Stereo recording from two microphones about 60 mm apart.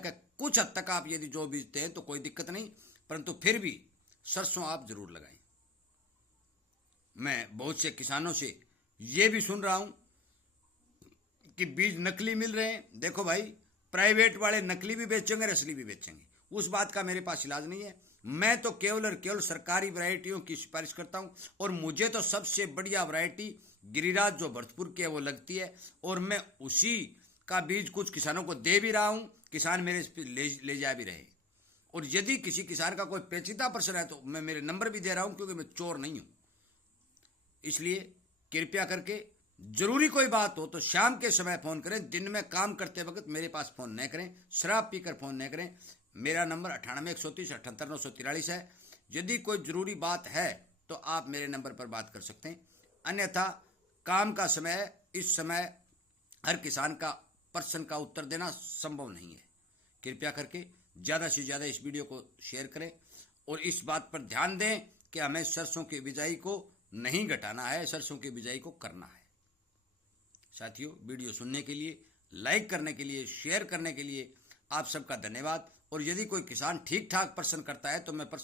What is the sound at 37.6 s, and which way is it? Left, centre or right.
A man's voice, right.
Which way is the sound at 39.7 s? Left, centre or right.
Right.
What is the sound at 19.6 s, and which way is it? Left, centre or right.
A man's voice, right.